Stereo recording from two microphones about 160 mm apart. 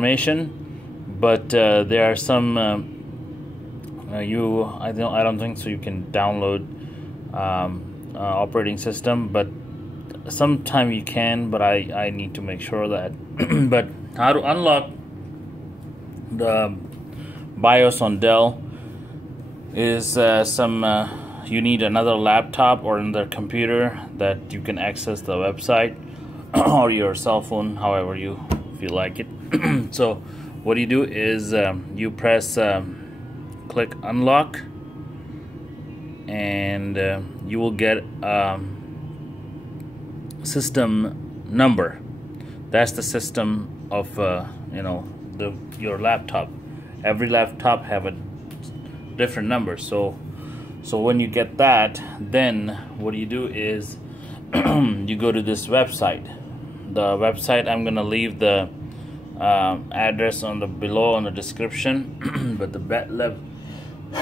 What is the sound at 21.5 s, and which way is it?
Speech, 10° right (ahead or behind).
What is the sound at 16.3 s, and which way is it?
Speech, 15° left (ahead or behind).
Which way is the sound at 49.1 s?
5° left (ahead or behind).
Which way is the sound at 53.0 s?
10° left (ahead or behind).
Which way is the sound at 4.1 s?
10° left (ahead or behind).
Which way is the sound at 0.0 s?
10° left (ahead or behind).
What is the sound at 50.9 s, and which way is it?
Speech, 20° right (ahead or behind).